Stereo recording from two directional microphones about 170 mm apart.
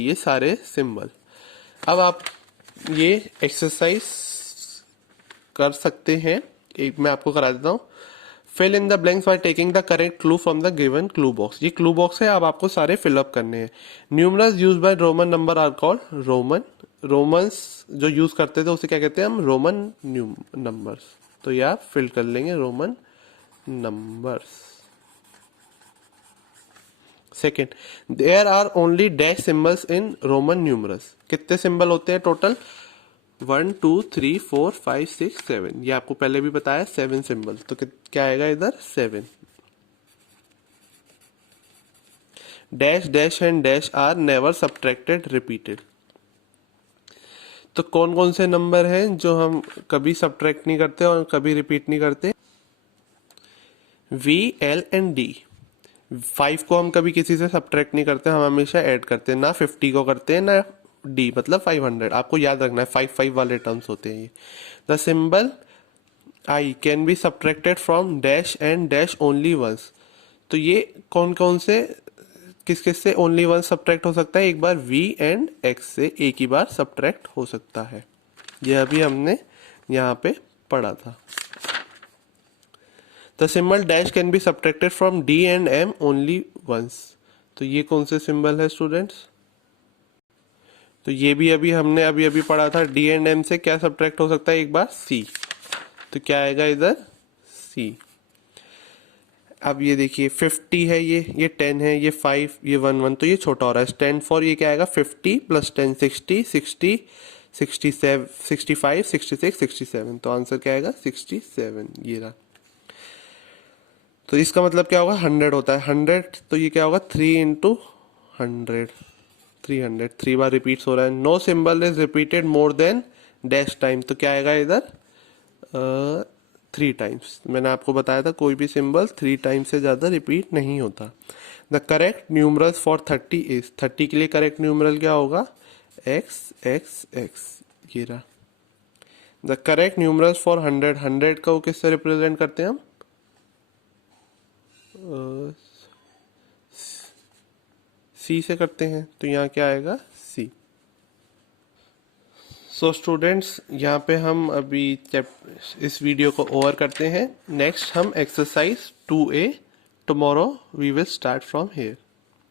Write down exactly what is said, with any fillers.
ये सारे सिंबल। अब आप ये एक्सरसाइज कर सकते हैं, एक मैं आपको करा देता हूँ। Fill in the blanks by taking the correct clue from the given clue box. ये क्लू बॉक्स है, अब आपको सारे फिलअप करने हैं। Numerals use by Roman number are called Roman. Romans जो यूज करते थे उसे क्या कहते हैं हम? Roman numbers. तो ये आप फिल कर लेंगे, Roman numbers. Second, there are only dash symbols in Roman numerals. कितने सिंबल होते हैं total? One two three four five six seven. ये आपको पहले भी बताया, सेवन सिंबल। तो क्या आएगा इधर? Seven. Dash dash and dash are never subtracted repeated. तो कौन कौन से नंबर हैं जो हम कभी सब्ट्रैक्ट नहीं करते और कभी रिपीट नहीं करते? We, L and D. Five को हम कभी किसी से सब्ट्रैक्ट नहीं करते, हम हमेशा ऐड करते हैं। ना फिफ्टी को करते हैं, ना डी मतलब फाइव हंड्रेड। आपको याद रखना है, फाइव फाइव वाले टर्म्स होते हैं ये। The symbol I can be subtracted from dash and dash only once. तो ये कौन कौन से, किस किस से ओनली वन सब्ट्रैक्ट हो सकता है? एक बार वी एंड एक्स से एक ही बार सब्ट्रैक्ट हो सकता है। यह अभी हमने यहाँ पे पढ़ा था। The symbol dash can be subtracted from D and am only once. तो ये कौन से सिंबल है स्टूडेंट्स? तो ये भी अभी हमने अभी अभी पढ़ा था। डी एंड एम से क्या सब्ट्रैक्ट हो सकता है? एक बार सी। तो क्या आएगा इधर? सी। अब ये देखिए फिफ्टी है, ये ये टेन है, ये फाइव, ये वन वन, तो ये छोटा हो रहा है। टेन फोर ये क्या आएगा? Fifty plus tan sixty, sixty sixty seven sixty five sixty six sixty seven. तो आंसर क्या आएगा? Sixty seven. ये रहा। तो इसका मतलब क्या होगा? हंड्रेड होता है। हंड्रेड तो ये क्या होगा? Three into hundred, three hundred. Three बार रिपीट्स हो रहा है। No symbol is repeated more than dash time. तो क्या आएगा इधर? Three times. मैंने आपको बताया था कोई भी सिंबल थ्री टाइम्स से ज्यादा रिपीट नहीं होता। The correct numerals for thirty is. Thirty के लिए करेक्ट न्यूमरल क्या होगा? X x x. ये रहा। The correct numerals for hundred. Hundred का वो किससे रिप्रेजेंट करते हैं हम? सी से करते हैं। तो यहाँ क्या आएगा? सी। सो स्टूडेंट्स, यहाँ पे हम अभी इस वीडियो को ओवर करते हैं। नेक्स्ट हम exercise two A tomorrow we will start from here.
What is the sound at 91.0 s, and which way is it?
Speech, 40° left (ahead or behind).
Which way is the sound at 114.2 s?
40° left (ahead or behind).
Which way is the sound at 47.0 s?
35° left (ahead or behind).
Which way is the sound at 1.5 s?
30° left (ahead or behind).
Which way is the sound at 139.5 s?
45° left (ahead or behind).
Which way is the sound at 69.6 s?
40° left (ahead or behind).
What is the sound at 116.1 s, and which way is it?
Speech, 40° left (ahead or behind).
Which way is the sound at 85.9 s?
30° left (ahead or behind).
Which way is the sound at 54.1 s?
40° left (ahead or behind).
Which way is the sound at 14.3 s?
30° left (ahead or behind).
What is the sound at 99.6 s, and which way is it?
Speech, 40° left (ahead or behind).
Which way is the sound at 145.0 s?
35° left (ahead or behind).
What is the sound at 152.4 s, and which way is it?
Speech, 30° left (ahead or behind).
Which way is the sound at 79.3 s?
55° left (ahead or behind).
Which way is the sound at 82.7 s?
40° left (ahead or behind).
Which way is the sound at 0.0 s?
35° left (ahead or behind).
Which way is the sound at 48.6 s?
35° left (ahead or behind).